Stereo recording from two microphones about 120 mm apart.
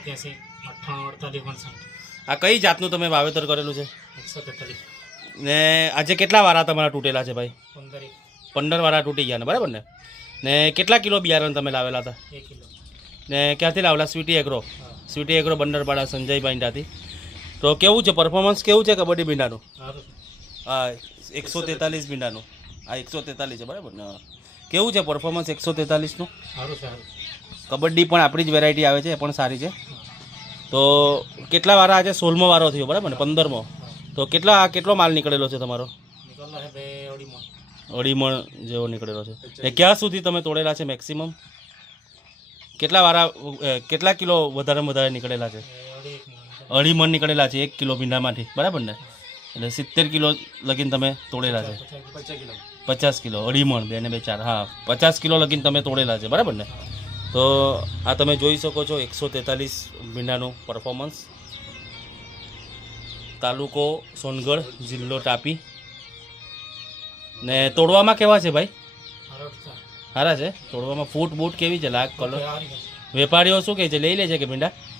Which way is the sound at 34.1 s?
15° right (ahead or behind).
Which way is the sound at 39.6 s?
15° right (ahead or behind).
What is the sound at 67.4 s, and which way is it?
Speech, 10° right (ahead or behind).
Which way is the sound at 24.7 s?
15° right (ahead or behind).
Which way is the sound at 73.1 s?
10° right (ahead or behind).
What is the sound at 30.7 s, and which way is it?
A man's voice, 15° right (ahead or behind).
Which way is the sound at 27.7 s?
15° right (ahead or behind).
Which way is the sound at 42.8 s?
15° right (ahead or behind).